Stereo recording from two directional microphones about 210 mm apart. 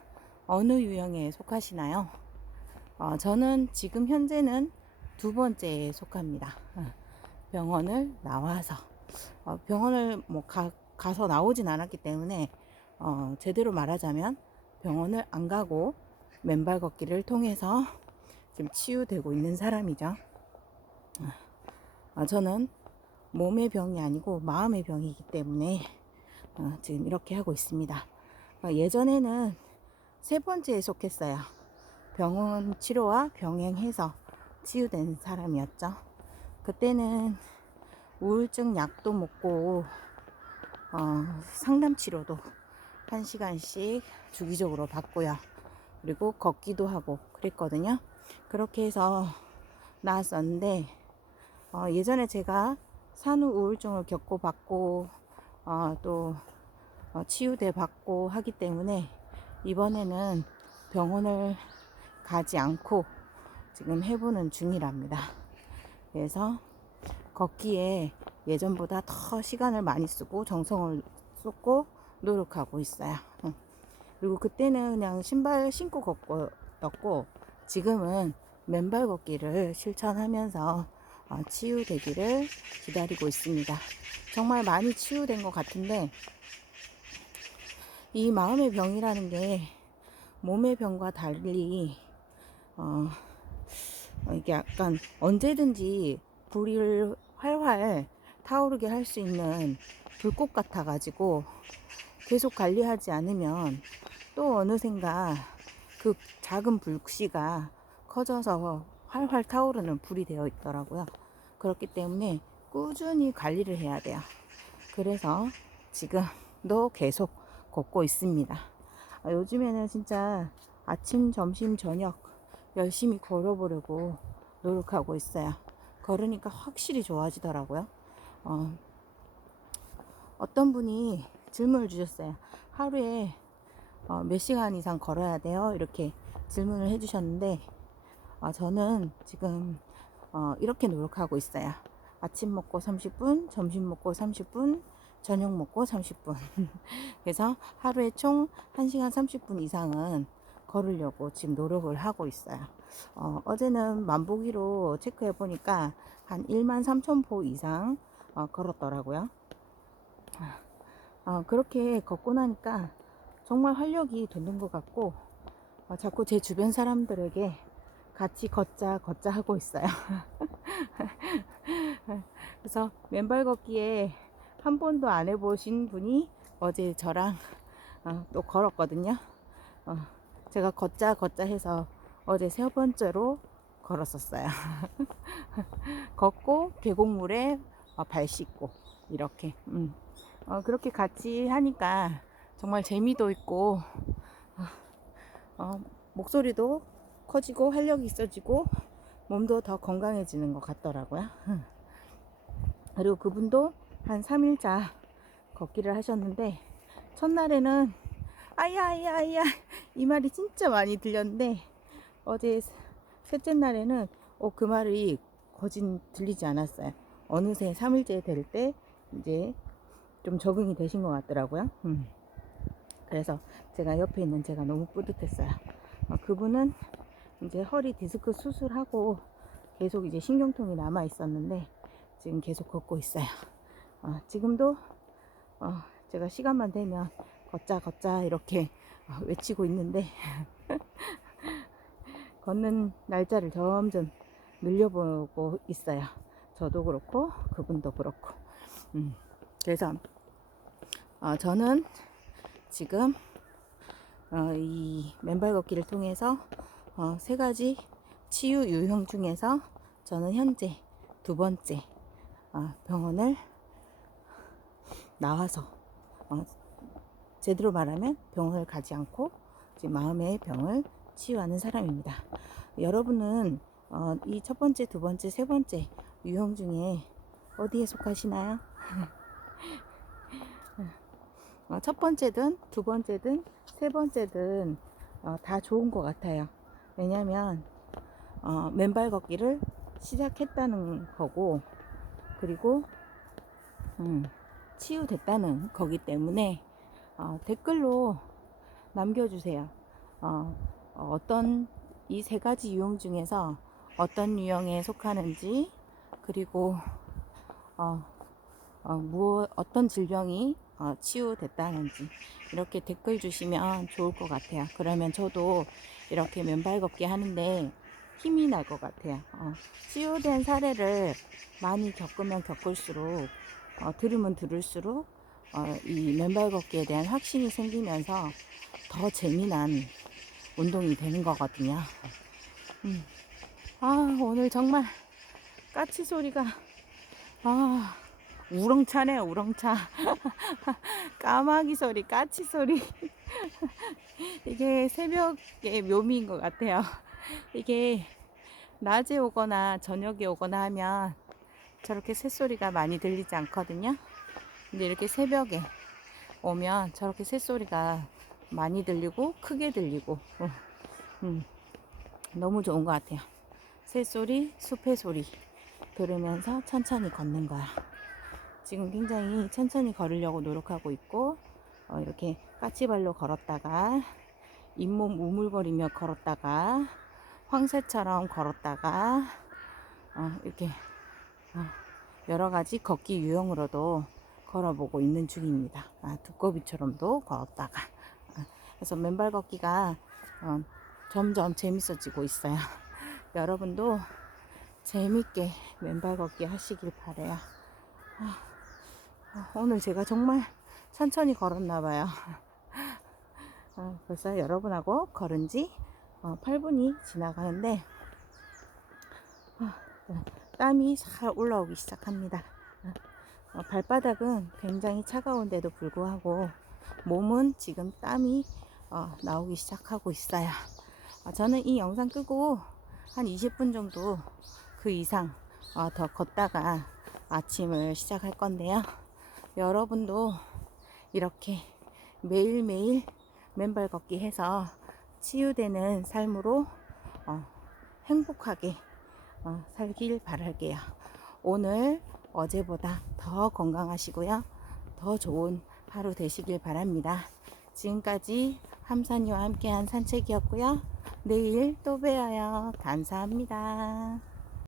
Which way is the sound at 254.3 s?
25° right (ahead or behind).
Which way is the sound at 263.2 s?
25° right (ahead or behind).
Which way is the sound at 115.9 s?
10° right (ahead or behind).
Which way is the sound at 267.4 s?
30° right (ahead or behind).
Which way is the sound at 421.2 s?
25° right (ahead or behind).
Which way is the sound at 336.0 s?
20° right (ahead or behind).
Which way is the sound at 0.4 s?
25° right (ahead or behind).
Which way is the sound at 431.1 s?
15° right (ahead or behind).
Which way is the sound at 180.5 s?
20° right (ahead or behind).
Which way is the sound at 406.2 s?
25° right (ahead or behind).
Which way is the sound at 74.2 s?
25° right (ahead or behind).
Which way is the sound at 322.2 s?
30° right (ahead or behind).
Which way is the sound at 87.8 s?
20° right (ahead or behind).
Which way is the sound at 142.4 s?
25° right (ahead or behind).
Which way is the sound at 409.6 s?
25° right (ahead or behind).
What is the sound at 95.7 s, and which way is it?
Speech, 20° right (ahead or behind).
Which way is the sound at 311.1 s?
20° right (ahead or behind).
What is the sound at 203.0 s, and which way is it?
Speech, 25° right (ahead or behind).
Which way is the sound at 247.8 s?
30° right (ahead or behind).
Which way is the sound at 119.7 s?
15° right (ahead or behind).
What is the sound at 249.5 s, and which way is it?
Speech, 15° right (ahead or behind).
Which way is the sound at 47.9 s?
25° right (ahead or behind).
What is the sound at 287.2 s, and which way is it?
Speech, 30° right (ahead or behind).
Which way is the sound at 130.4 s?
20° right (ahead or behind).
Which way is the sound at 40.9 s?
10° right (ahead or behind).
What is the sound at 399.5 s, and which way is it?
Speech, 15° right (ahead or behind).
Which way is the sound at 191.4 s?
10° right (ahead or behind).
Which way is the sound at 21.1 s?
20° right (ahead or behind).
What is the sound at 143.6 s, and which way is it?
Speech, 25° right (ahead or behind).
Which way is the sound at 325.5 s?
20° right (ahead or behind).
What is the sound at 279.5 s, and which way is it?
Crow, 25° right (ahead or behind).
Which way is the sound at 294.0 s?
30° right (ahead or behind).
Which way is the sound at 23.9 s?
20° right (ahead or behind).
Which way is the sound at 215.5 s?
15° right (ahead or behind).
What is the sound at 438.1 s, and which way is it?
A woman's voice, 15° right (ahead or behind).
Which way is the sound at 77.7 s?
15° right (ahead or behind).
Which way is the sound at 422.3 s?
15° right (ahead or behind).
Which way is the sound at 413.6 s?
20° right (ahead or behind).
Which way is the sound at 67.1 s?
15° right (ahead or behind).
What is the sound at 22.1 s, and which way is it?
Speech, 20° right (ahead or behind).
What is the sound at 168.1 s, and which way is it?
Speech, 20° right (ahead or behind).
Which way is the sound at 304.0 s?
5° right (ahead or behind).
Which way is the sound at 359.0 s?
20° right (ahead or behind).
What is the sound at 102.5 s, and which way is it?
Speech, 15° right (ahead or behind).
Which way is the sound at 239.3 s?
20° right (ahead or behind).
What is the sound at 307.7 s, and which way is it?
Speech, 30° right (ahead or behind).